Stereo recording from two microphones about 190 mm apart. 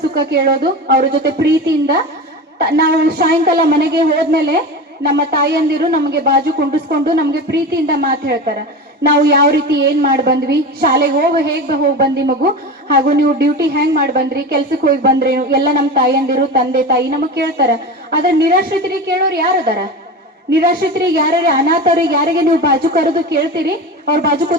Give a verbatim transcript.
ಸುಖ ಕೇಳೋದು, ಅವ್ರ ಜೊತೆ ಪ್ರೀತಿಯಿಂದ. ನಾವು ಸಾಯಂಕಾಲ ಮನೆಗೆ ಹೋದ್ಮೇಲೆ ನಮ್ಮ ತಾಯಂದಿರು ನಮಗೆ ಬಾಜು ಕುಂಡಿಸ್ಕೊಂಡು ನಮ್ಗೆ ಪ್ರೀತಿಯಿಂದ ಮಾತು ಹೇಳ್ತಾರ. ನಾವು ಯಾವ ರೀತಿ ಏನ್ ಮಾಡಿ ಬಂದ್ವಿ, ಶಾಲೆಗೆ ಹೋಗ ಹೇಗ್ ಹೋಗಿ ಬಂದಿ ಮಗು, ಹಾಗೂ ನೀವು ಡ್ಯೂಟಿ ಹೆಂಗ್ ಮಾಡಿ ಬಂದ್ರಿ, ಕೆಲ್ಸಕ್ಕೆ ಹೋಗಿ ಬಂದ್ರೇನು, ಎಲ್ಲ ನಮ್ ತಾಯಂದಿರು ತಂದೆ ತಾಯಿ ನಮಗ್ ಕೇಳ್ತಾರ. ಆದ್ರೆ ನಿರಾಶ್ರಿತರಿಗೆ ಕೇಳೋರು ಯಾರದಾರ? ನಿರಾಶ್ರಿತರಿಗೆ ಯಾರಿಗೆ, ಅನಾಥರಿಗೆ ಯಾರಿಗೆ ನೀವು ಬಾಜು ಕರೆದು ಕೇಳ್ತೀರಿ? ಅವ್ರ ಬಾಜು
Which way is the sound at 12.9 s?
50° right (ahead or behind).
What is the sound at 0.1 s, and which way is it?
A woman's voice, 55° right (ahead or behind).